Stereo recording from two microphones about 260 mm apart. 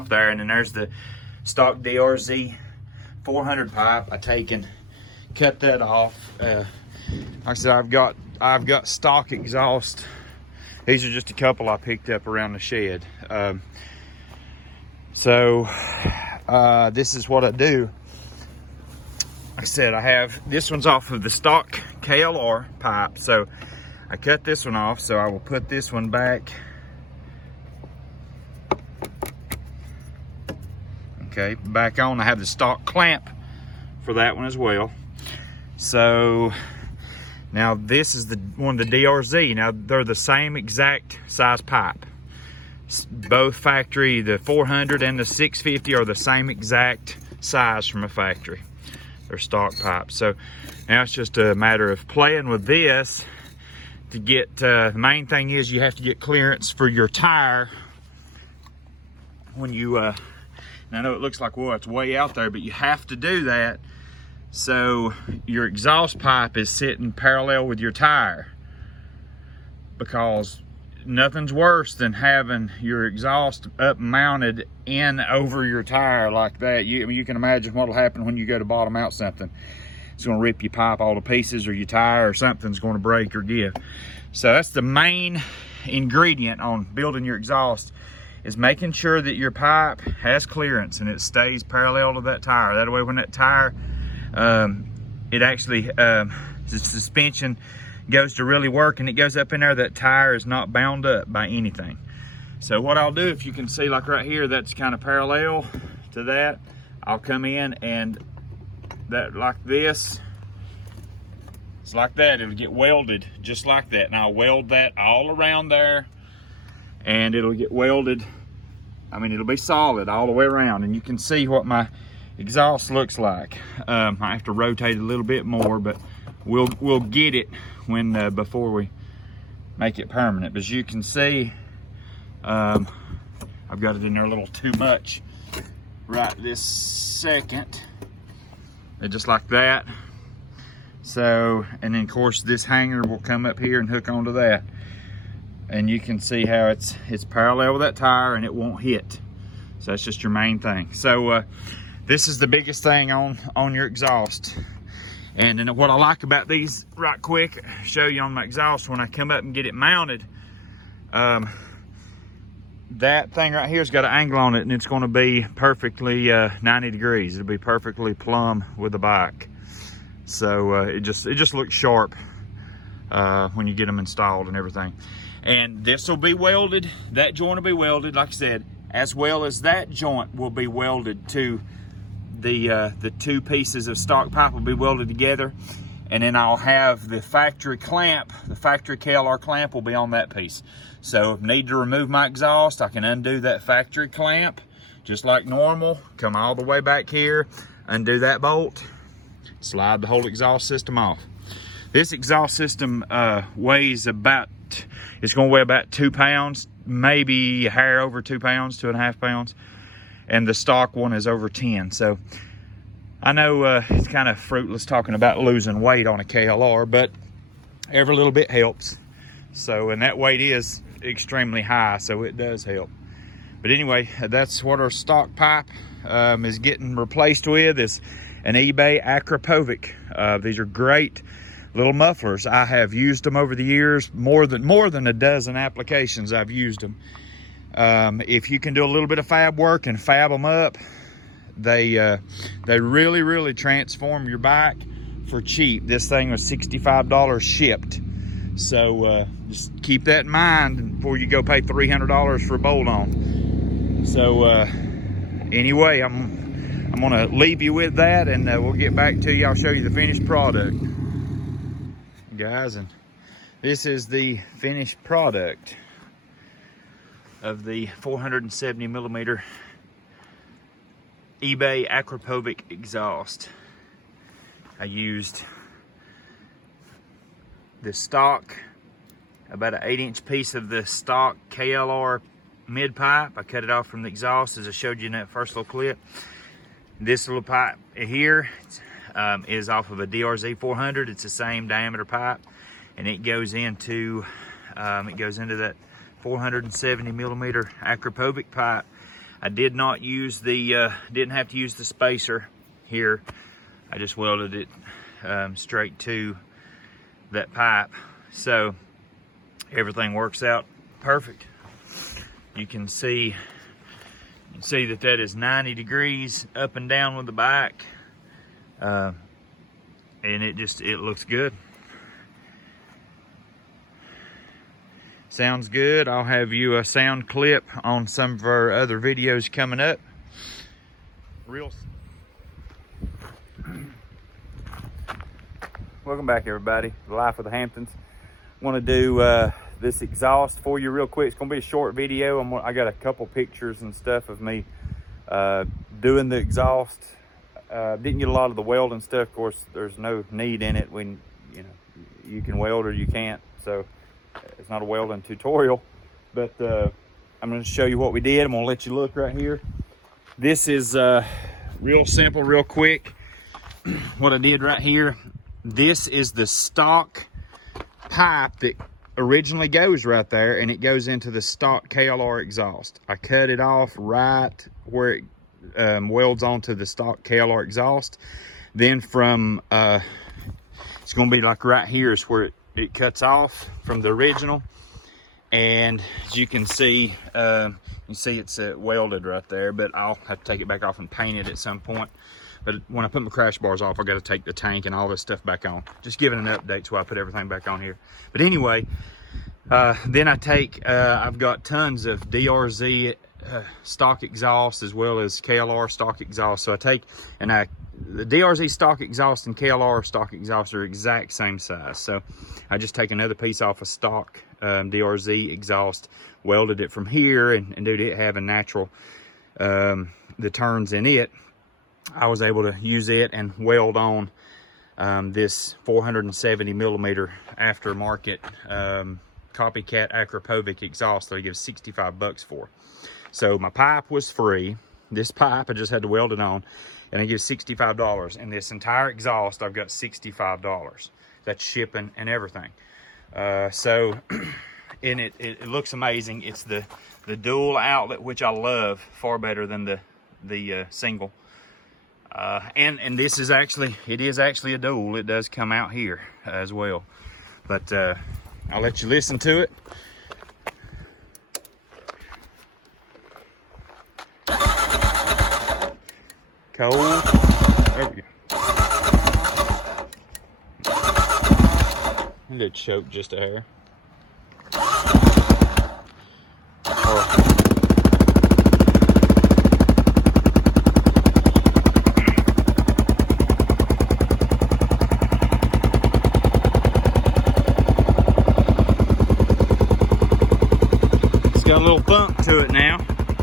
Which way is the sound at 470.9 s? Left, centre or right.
Right.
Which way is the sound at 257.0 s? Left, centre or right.
Centre.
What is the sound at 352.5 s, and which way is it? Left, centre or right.
Speech, centre.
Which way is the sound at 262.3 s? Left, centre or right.
Centre.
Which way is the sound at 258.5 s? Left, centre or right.
Centre.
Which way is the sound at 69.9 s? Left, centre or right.
Centre.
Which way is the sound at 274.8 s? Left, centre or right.
Centre.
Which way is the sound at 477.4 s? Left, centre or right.
Centre.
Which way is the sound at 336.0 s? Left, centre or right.
Centre.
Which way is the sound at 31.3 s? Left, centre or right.
Centre.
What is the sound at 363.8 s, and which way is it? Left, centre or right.
Speech, centre.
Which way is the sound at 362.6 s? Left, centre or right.
Centre.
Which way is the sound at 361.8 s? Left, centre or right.
Right.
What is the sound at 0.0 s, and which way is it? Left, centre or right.
Speech, centre.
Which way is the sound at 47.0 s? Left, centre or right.
Centre.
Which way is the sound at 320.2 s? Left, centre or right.
Centre.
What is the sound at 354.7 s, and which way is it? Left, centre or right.
Speech, centre.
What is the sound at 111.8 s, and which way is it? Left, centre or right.
Speech, left.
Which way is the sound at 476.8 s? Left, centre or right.
Centre.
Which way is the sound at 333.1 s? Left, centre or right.
Centre.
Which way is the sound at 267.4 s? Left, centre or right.
Centre.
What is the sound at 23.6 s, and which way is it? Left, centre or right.
Speech, centre.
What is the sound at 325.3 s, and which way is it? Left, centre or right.
Speech, centre.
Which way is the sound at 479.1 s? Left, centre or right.
Centre.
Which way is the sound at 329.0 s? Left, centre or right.
Centre.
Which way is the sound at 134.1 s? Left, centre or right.
Left.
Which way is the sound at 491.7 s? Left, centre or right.
Left.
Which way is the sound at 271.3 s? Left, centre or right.
Centre.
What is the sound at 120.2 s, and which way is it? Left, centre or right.
Speech, centre.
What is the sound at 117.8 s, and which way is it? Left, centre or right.
Speech, centre.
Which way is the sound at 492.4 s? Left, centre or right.
Centre.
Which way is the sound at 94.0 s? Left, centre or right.
Centre.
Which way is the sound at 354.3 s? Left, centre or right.
Centre.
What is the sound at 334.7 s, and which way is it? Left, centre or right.
Walk, centre.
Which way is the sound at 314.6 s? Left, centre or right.
Centre.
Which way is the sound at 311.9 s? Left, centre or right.
Centre.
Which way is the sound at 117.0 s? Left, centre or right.
Centre.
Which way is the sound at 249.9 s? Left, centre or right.
Centre.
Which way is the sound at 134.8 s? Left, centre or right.
Centre.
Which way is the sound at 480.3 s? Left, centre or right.
Centre.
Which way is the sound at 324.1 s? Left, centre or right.
Centre.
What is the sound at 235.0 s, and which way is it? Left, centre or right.
Speech, centre.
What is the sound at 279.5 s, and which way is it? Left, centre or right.
Speech, centre.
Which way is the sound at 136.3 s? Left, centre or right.
Centre.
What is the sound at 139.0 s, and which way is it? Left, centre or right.
Speech, centre.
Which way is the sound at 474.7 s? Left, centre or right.
Right.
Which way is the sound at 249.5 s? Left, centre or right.
Left.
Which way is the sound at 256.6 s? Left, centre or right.
Centre.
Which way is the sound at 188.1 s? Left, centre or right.
Centre.